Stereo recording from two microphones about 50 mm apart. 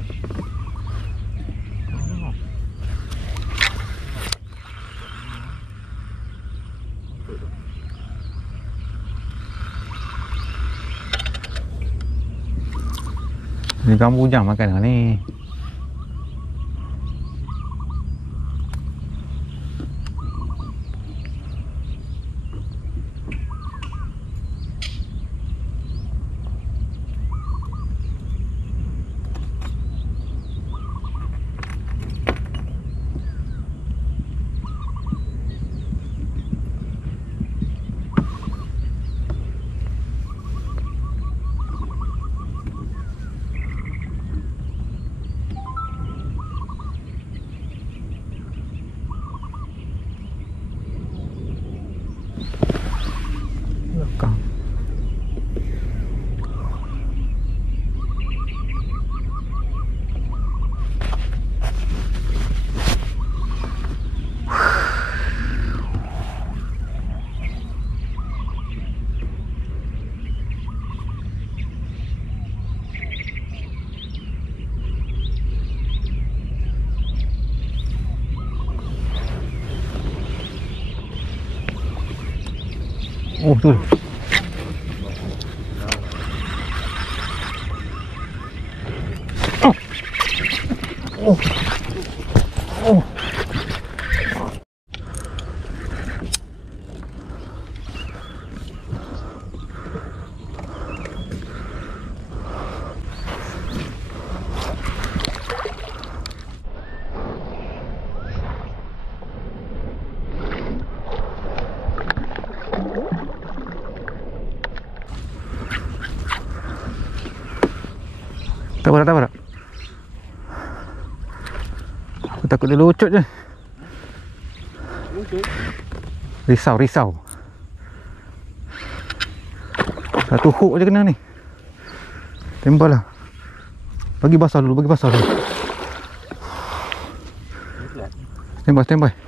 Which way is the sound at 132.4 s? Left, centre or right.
Centre.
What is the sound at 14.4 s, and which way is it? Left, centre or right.
Speech, centre.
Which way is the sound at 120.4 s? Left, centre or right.
Centre.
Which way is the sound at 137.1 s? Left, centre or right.
Left.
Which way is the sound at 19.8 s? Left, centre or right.
Left.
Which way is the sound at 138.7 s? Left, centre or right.
Centre.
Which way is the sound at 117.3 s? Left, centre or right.
Left.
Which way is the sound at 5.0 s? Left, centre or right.
Centre.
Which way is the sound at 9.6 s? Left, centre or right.
Centre.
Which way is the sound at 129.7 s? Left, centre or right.
Left.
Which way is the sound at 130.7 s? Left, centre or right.
Left.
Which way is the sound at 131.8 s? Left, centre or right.
Left.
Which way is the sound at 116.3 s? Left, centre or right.
Left.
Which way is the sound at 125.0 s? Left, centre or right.
Left.